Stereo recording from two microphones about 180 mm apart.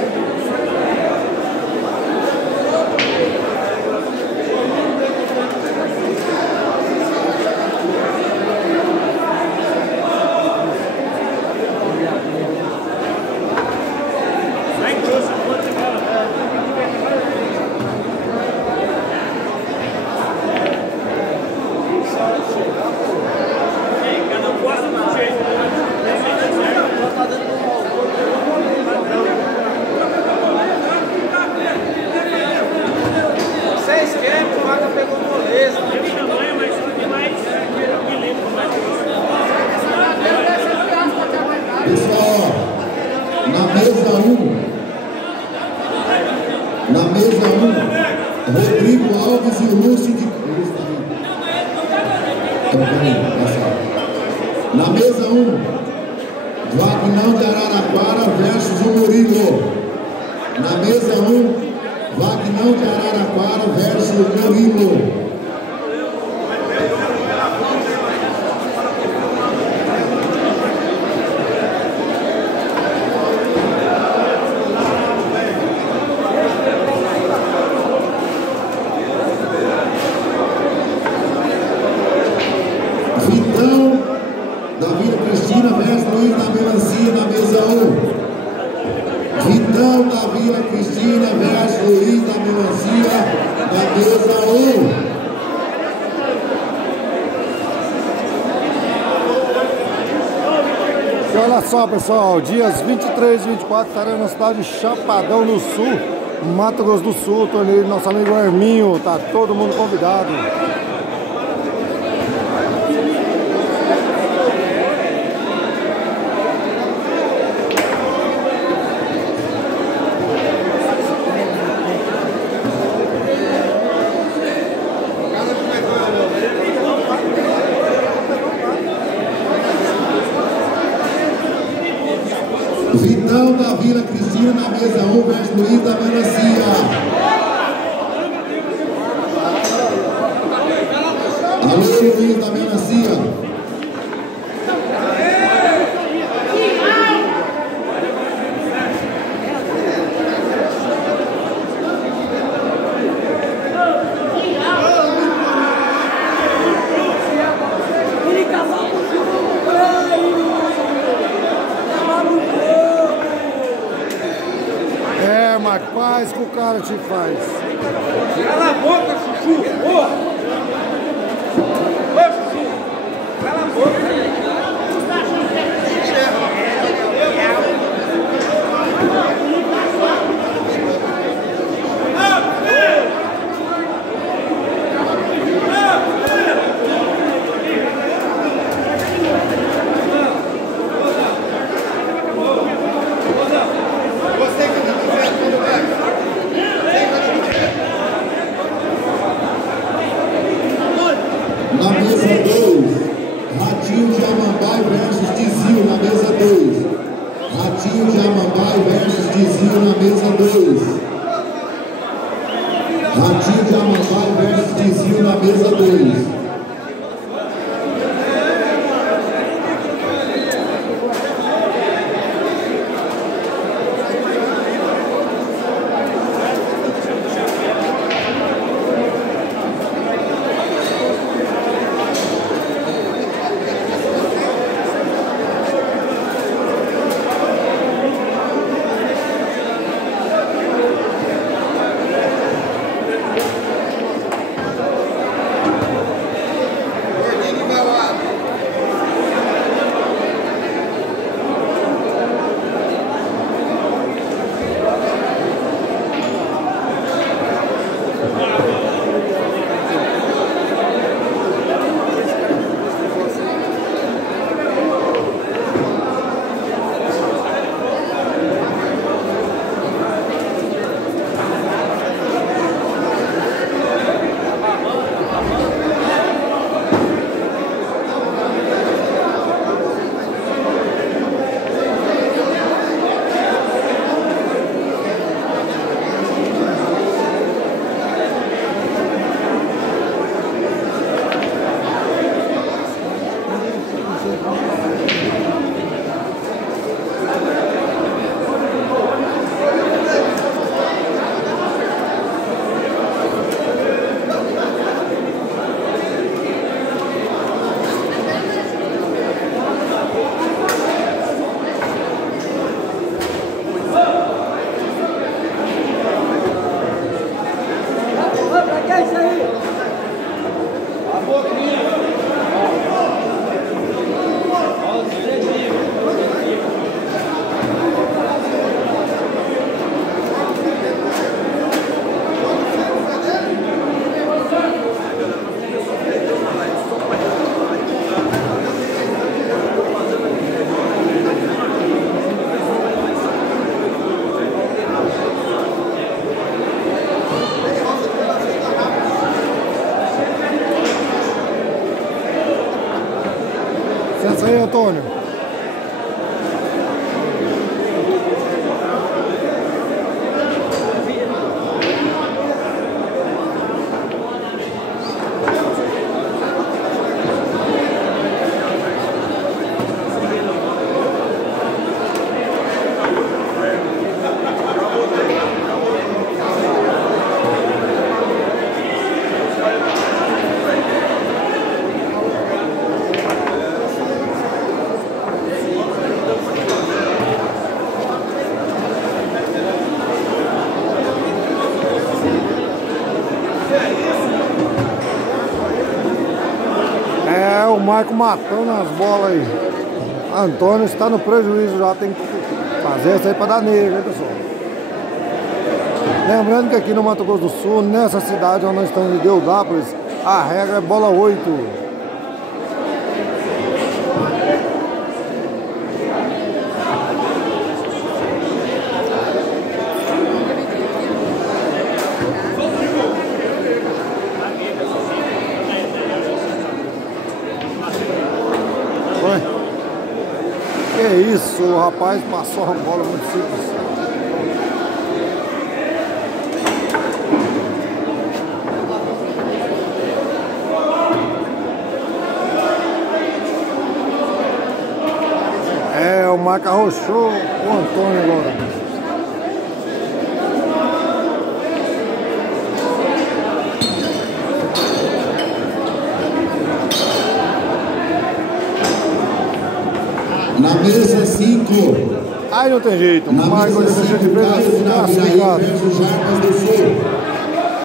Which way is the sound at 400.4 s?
20° right (ahead or behind).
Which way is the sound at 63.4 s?
60° right (ahead or behind).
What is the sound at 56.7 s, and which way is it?
A man's voice, 60° right (ahead or behind).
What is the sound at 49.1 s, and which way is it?
A man's voice, 60° right (ahead or behind).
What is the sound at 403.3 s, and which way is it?
A man's voice, 20° right (ahead or behind).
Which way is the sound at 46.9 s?
60° right (ahead or behind).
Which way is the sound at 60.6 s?
60° right (ahead or behind).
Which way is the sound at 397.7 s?
15° right (ahead or behind).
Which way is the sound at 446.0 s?
20° right (ahead or behind).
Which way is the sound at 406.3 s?
20° right (ahead or behind).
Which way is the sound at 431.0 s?
20° right (ahead or behind).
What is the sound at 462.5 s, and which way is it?
Speech, 20° right (ahead or behind).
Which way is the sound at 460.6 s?
60° right (ahead or behind).